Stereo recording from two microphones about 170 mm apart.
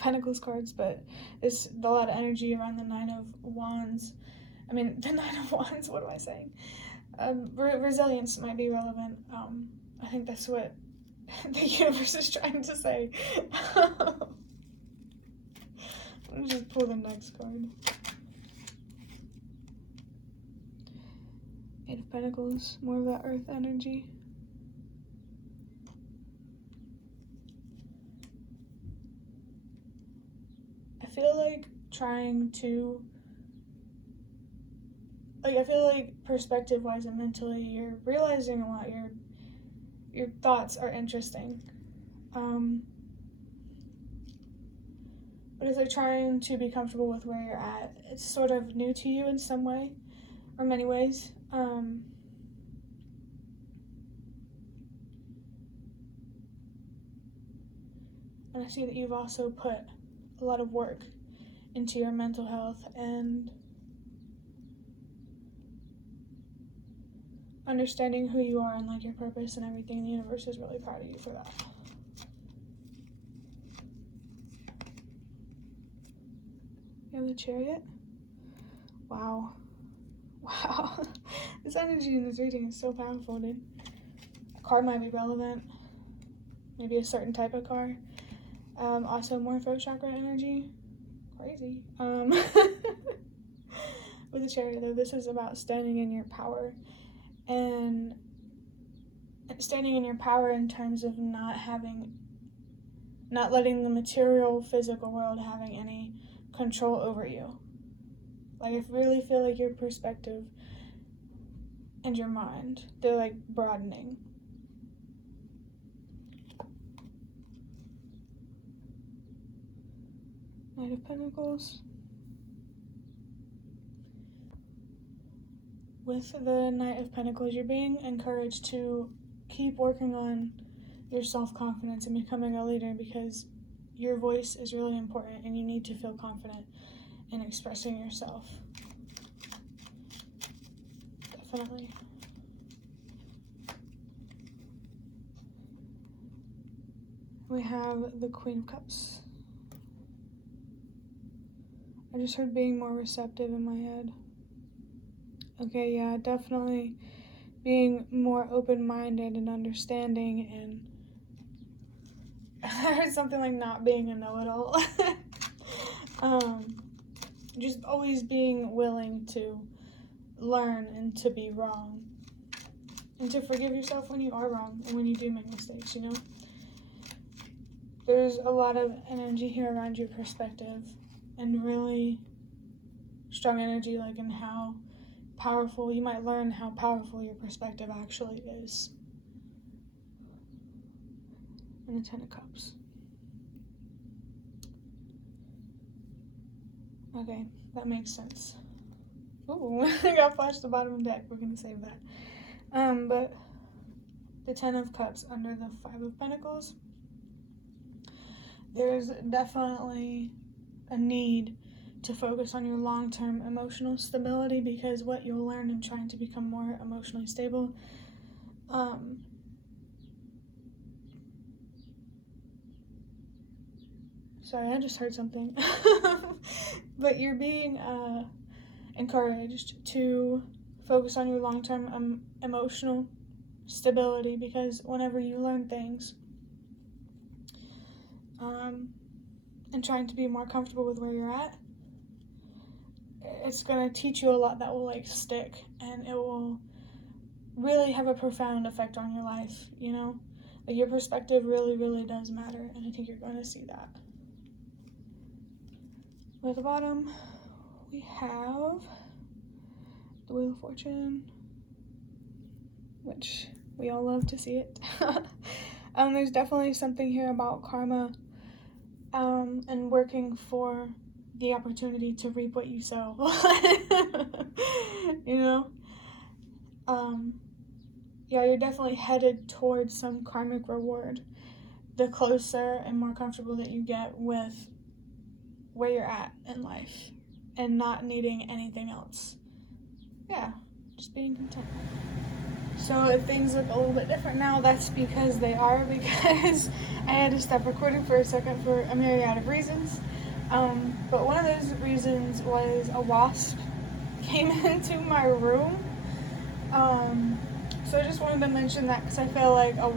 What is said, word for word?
Pentacles cards, but there's a lot of energy around the Nine of Wands. I mean, the Nine of Wands, what am I saying? Um, re resilience might be relevant. Um, I think that's what the universe is trying to say. Let me just pull the next card. Eight of Pentacles, more of that earth energy. I feel like trying to, like, I feel like perspective-wise and mentally, you're realizing a lot. Your your thoughts are interesting. Um, but it's like trying to be comfortable with where you're at. It's sort of new to you in some way, or many ways. Um, and I see that you've also put a lot of work into your mental health and understanding who you are and like your purpose and everything. The universe is really proud of you for that. You have the Chariot? Wow. Wow. This energy in this reading is so powerful, dude. A car might be relevant. Maybe a certain type of car. Um, also more throat chakra energy. Crazy. Um, with the Chariot, though, this is about standing in your power. And standing in your power in terms of not having, not letting the material, physical world having any control over you. Like, I really feel like your perspective and your mind, they're like broadening. Knight of Pentacles. With the Knight of Pentacles, you're being encouraged to keep working on your self-confidence and becoming a leader, because your voice is really important and you need to feel confident in expressing yourself. Definitely. We have the Queen of Cups. I just heard being more receptive in my head. Okay, yeah, definitely being more open-minded and understanding and something like not being a know-it-all. um, just always being willing to learn and to be wrong. And to forgive yourself when you are wrong and when you do make mistakes, you know? There's a lot of energy here around your perspective, and really strong energy, like in how powerful, you might learn how powerful your perspective actually is. And the Ten of Cups. Okay, that makes sense. Ooh, I got flashed the bottom of the deck. We're going to save that. Um, but the Ten of Cups under the Five of Pentacles, there's definitely a need to focus on your long-term emotional stability, because what you'll learn in trying to become more emotionally stable, um, sorry, I just heard something, but you're being uh, encouraged to focus on your long-term um, emotional stability, because whenever you learn things um, and trying to be more comfortable with where you're at, it's going to teach you a lot that will like stick, and it will really have a profound effect on your life, you know? Like, your perspective really, really does matter, and I think you're going to see that. At the bottom, we have the Wheel of Fortune, which we all love to see it. um, there's definitely something here about karma um, and working for the opportunity to reap what you sow. You know? Um, yeah, you're definitely headed towards some karmic reward the closer and more comfortable that you get with where you're at in life and not needing anything else. Yeah, just being content. So if things look a little bit different now, that's because they are, because I had to stop recording for a second for a myriad of reasons. Um, but one of those reasons was a wasp came into my room. Um, so I just wanted to mention that because I feel like a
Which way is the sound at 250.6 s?
35° right (ahead or behind).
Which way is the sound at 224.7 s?
35° right (ahead or behind).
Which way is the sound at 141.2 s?
40° right (ahead or behind).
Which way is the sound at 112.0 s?
35° right (ahead or behind).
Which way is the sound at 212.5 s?
35° right (ahead or behind).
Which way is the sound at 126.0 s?
40° right (ahead or behind).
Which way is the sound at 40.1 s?
40° right (ahead or behind).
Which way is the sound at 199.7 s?
35° right (ahead or behind).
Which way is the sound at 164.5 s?
35° right (ahead or behind).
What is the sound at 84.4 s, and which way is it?
Speech, 40° right (ahead or behind).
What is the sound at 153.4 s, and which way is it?
A woman's voice, 15° right (ahead or behind).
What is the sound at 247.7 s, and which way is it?
A woman's voice, 35° right (ahead or behind).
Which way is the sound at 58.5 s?
35° right (ahead or behind).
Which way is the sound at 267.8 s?
25° right (ahead or behind).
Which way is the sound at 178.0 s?
35° right (ahead or behind).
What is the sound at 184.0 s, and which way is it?
Speech, 35° right (ahead or behind).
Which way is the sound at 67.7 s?
35° right (ahead or behind).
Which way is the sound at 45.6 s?
40° right (ahead or behind).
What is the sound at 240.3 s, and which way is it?
A woman's voice, 35° right (ahead or behind).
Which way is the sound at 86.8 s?
35° right (ahead or behind).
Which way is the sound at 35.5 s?
35° right (ahead or behind).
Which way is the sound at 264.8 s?
35° right (ahead or behind).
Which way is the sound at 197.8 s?
35° right (ahead or behind).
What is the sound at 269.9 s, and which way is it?
A woman's voice, 30° right (ahead or behind).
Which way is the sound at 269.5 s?
5° right (ahead or behind).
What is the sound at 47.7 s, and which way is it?
A woman's voice, 35° right (ahead or behind).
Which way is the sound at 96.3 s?
35° right (ahead or behind).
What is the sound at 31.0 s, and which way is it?
A woman's voice, 35° right (ahead or behind).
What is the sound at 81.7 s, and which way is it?
A woman's voice, 35° right (ahead or behind).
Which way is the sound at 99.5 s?
40° right (ahead or behind).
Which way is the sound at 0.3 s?
30° right (ahead or behind).